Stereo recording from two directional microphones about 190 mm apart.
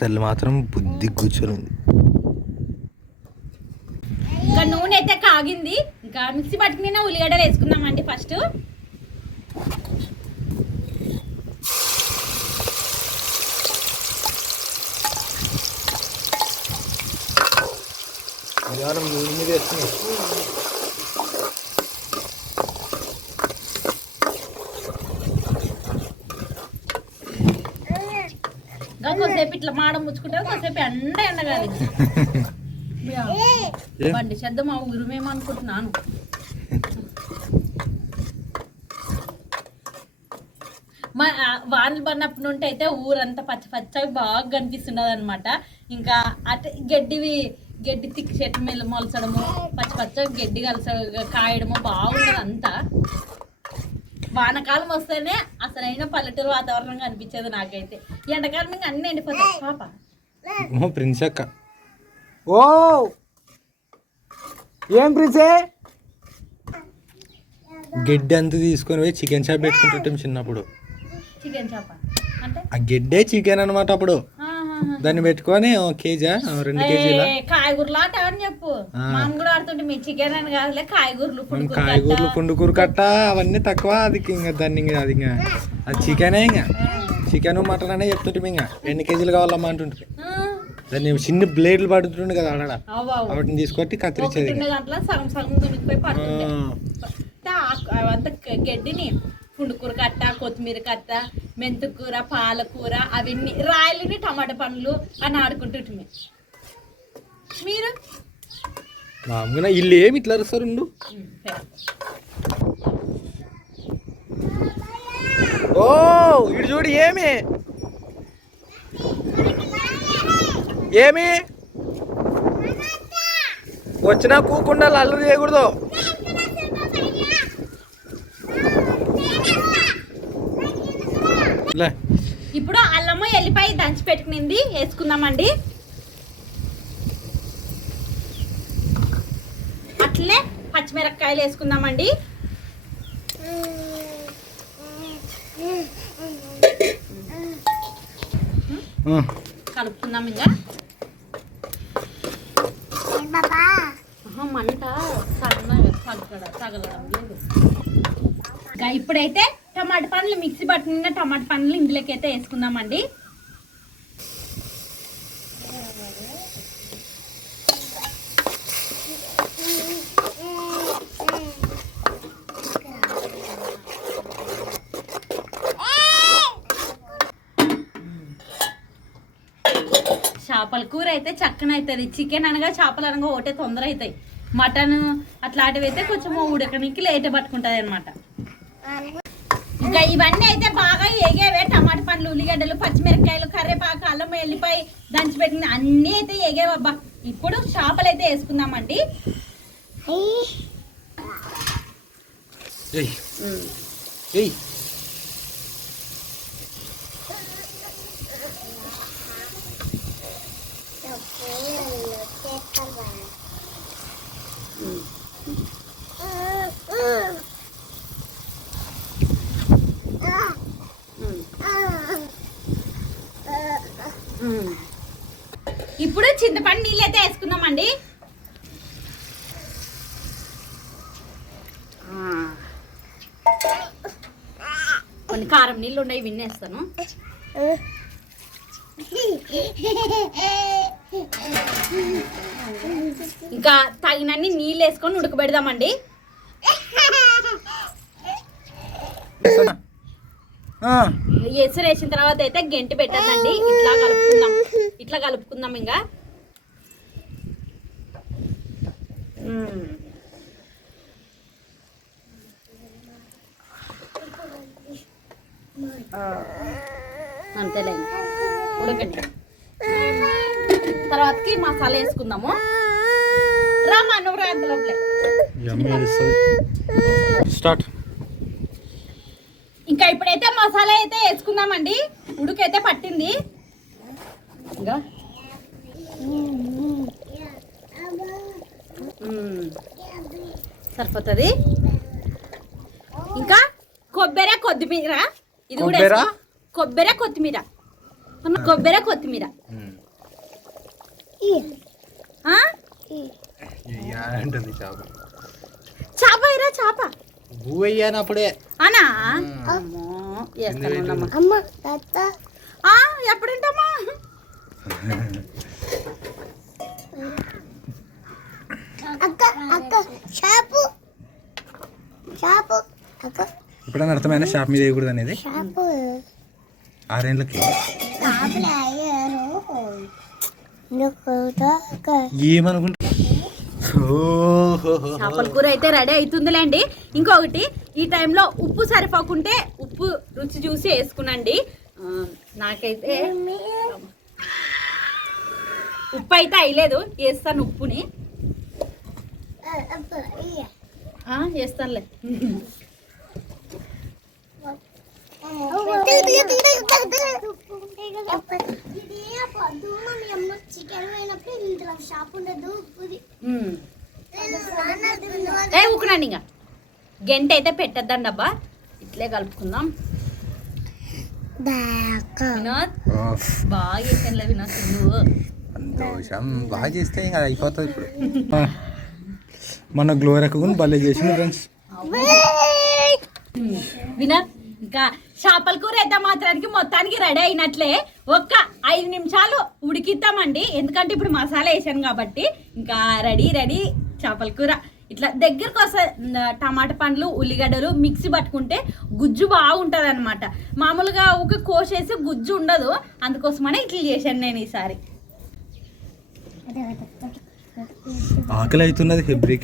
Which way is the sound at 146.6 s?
70° right (ahead or behind).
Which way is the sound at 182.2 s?
45° right (ahead or behind).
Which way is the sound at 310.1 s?
15° right (ahead or behind).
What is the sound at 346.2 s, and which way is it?
A woman's voice, 10° right (ahead or behind).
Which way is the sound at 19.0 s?
10° right (ahead or behind).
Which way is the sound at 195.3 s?
35° right (ahead or behind).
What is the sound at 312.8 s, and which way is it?
A child's voice, 10° right (ahead or behind).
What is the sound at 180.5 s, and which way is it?
Cutlery, 40° right (ahead or behind).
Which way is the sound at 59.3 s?
50° right (ahead or behind).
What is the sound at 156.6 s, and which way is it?
A woman's voice, 30° right (ahead or behind).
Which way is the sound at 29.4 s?
5° right (ahead or behind).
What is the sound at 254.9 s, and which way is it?
A woman's voice, 5° right (ahead or behind).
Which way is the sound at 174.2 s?
15° right (ahead or behind).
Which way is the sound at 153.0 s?
20° right (ahead or behind).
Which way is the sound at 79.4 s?
30° right (ahead or behind).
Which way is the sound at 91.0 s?
Centre (ahead or behind).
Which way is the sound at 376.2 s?
15° right (ahead or behind).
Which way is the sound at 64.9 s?
15° right (ahead or behind).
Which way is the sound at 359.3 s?
55° right (ahead or behind).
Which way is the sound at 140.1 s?
30° right (ahead or behind).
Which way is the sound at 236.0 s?
10° right (ahead or behind).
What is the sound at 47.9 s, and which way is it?
Speech, 30° right (ahead or behind).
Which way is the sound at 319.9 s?
40° left (ahead or behind).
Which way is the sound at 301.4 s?
40° left (ahead or behind).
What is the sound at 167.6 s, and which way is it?
Stir, 20° right (ahead or behind).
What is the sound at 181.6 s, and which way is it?
A woman's voice, 50° right (ahead or behind).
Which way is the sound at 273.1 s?
65° right (ahead or behind).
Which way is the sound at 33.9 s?
5° right (ahead or behind).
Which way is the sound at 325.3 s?
30° left (ahead or behind).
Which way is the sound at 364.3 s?
55° right (ahead or behind).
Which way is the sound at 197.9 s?
10° right (ahead or behind).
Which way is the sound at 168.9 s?
45° right (ahead or behind).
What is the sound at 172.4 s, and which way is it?
Filing, 20° right (ahead or behind).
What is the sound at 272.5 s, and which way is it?
Baby cry, 70° right (ahead or behind).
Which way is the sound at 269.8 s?
60° right (ahead or behind).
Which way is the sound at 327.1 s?
10° right (ahead or behind).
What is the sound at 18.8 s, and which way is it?
Speech, 5° left (ahead or behind).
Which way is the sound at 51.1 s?
30° right (ahead or behind).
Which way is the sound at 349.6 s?
50° right (ahead or behind).